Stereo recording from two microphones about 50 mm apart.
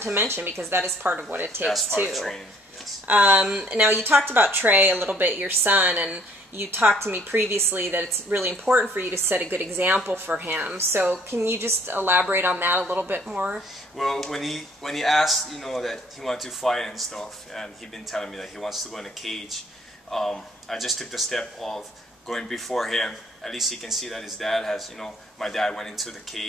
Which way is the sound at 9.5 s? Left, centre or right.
Right.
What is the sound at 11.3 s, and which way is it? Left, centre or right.
A woman's voice, right.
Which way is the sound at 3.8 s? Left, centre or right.
Right.